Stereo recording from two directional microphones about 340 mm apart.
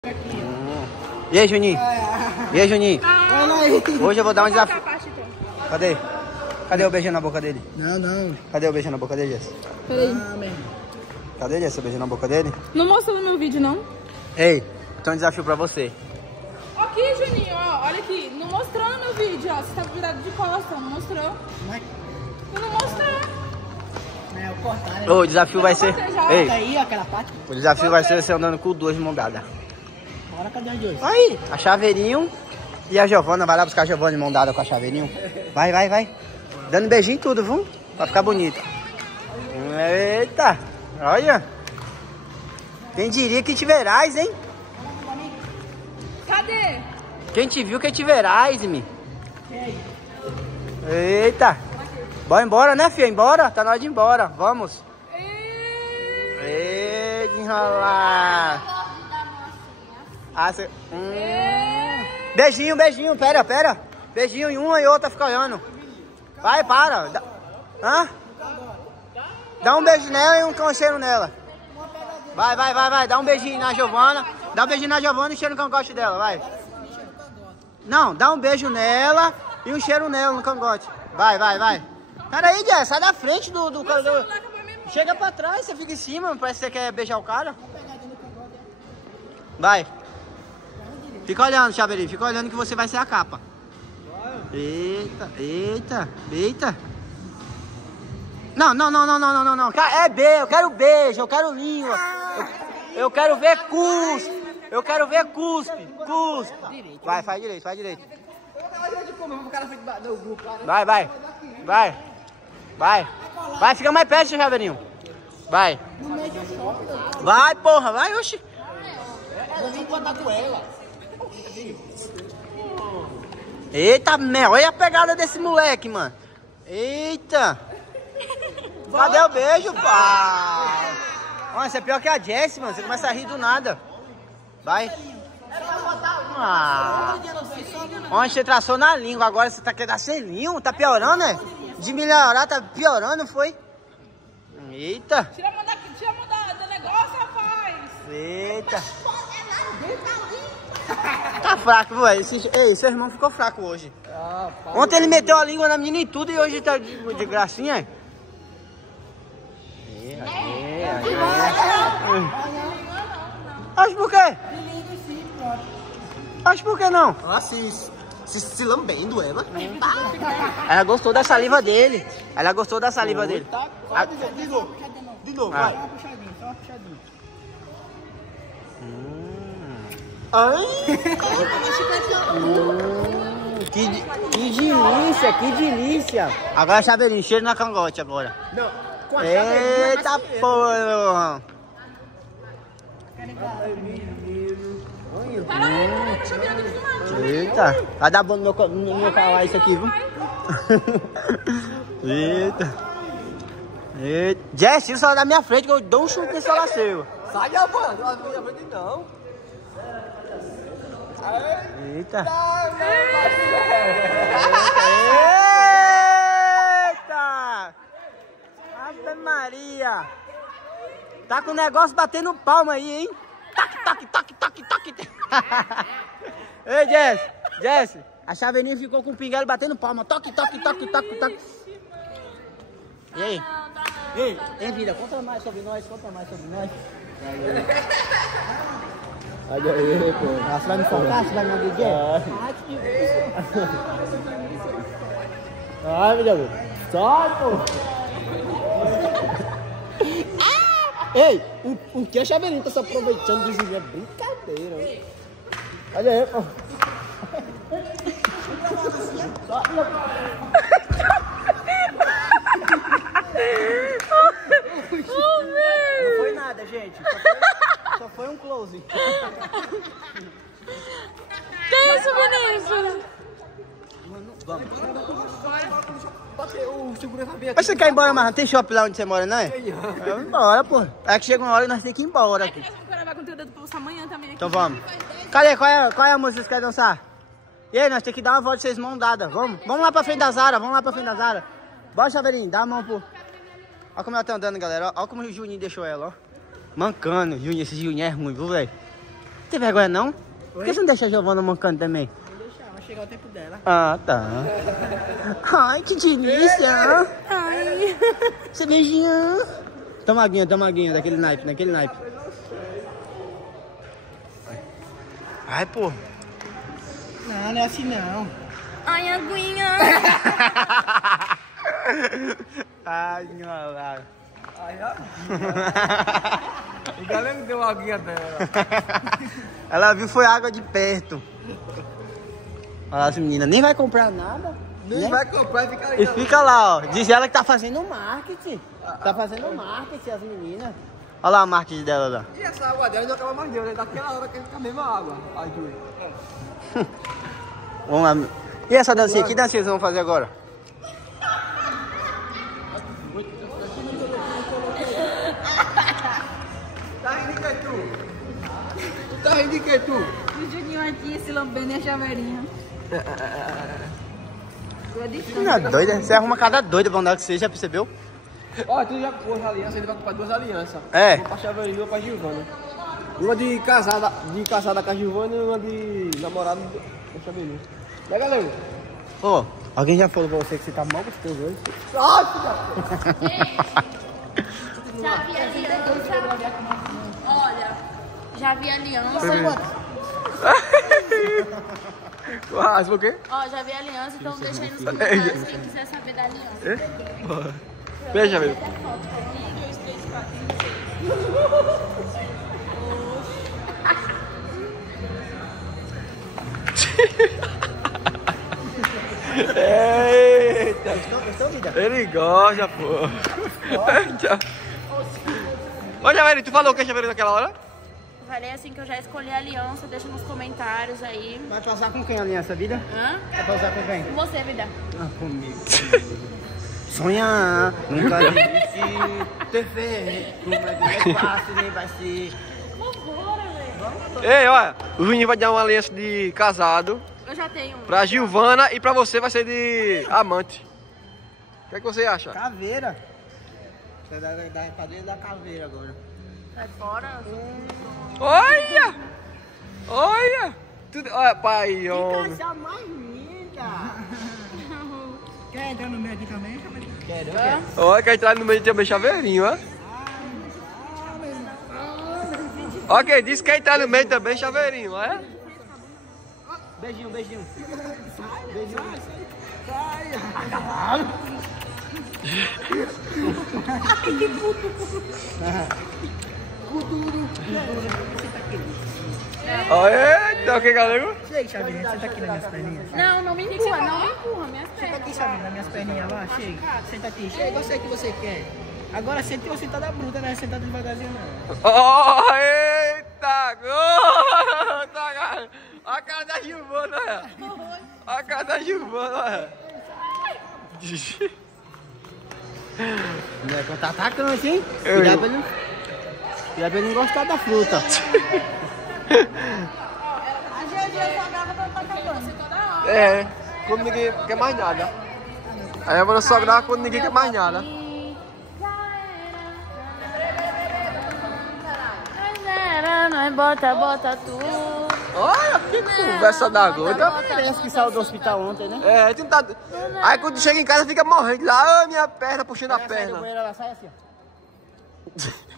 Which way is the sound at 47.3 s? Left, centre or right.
Centre.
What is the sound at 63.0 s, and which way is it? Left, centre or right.
A man's voice, centre.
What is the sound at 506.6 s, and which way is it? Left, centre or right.
Speech, centre.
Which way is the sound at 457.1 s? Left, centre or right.
Right.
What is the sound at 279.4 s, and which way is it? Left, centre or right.
A man's voice, centre.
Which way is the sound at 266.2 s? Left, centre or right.
Centre.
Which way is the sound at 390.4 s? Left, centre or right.
Centre.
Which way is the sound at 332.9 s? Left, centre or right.
Centre.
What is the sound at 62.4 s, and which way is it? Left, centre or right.
A man's voice, centre.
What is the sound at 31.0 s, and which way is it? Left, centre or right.
A man's voice, centre.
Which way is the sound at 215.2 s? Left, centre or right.
Centre.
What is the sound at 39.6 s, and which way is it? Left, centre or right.
A man's voice, centre.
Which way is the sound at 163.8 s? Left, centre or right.
Centre.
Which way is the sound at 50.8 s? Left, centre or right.
Centre.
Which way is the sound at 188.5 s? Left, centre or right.
Right.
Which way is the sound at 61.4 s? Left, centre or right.
Right.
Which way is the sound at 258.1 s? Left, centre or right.
Centre.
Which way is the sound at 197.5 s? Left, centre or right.
Centre.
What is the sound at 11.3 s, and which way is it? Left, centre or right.
A man's voice, centre.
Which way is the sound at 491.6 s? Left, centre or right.
Centre.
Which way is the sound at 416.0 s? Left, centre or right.
Centre.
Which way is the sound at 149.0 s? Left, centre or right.
Right.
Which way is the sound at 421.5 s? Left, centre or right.
Left.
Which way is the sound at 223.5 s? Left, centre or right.
Centre.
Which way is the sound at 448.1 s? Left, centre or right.
Centre.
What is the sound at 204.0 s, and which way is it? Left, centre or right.
A man's voice, centre.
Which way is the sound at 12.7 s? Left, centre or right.
Centre.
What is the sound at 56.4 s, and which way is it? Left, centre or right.
Speech, centre.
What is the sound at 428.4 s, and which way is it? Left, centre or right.
Speech, right.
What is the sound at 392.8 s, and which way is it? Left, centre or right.
A man's voice, centre.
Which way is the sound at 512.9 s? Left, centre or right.
Centre.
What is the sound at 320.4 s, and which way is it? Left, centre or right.
Snicker, centre.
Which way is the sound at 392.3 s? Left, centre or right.
Centre.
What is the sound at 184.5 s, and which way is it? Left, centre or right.
A man's voice, centre.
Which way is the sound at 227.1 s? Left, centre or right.
Right.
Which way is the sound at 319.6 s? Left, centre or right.
Centre.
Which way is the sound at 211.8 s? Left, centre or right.
Centre.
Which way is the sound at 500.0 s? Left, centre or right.
Centre.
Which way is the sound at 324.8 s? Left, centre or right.
Centre.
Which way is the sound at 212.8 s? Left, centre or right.
Right.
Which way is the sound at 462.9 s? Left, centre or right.
Centre.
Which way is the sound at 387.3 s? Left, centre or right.
Left.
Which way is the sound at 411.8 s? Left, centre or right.
Centre.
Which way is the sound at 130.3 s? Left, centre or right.
Centre.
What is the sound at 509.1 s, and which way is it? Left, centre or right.
Speech, centre.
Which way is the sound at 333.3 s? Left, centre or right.
Centre.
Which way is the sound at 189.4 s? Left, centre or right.
Centre.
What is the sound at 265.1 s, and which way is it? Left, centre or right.
Cat, centre.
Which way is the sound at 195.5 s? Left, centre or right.
Centre.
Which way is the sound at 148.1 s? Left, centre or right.
Centre.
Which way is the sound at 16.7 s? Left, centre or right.
Right.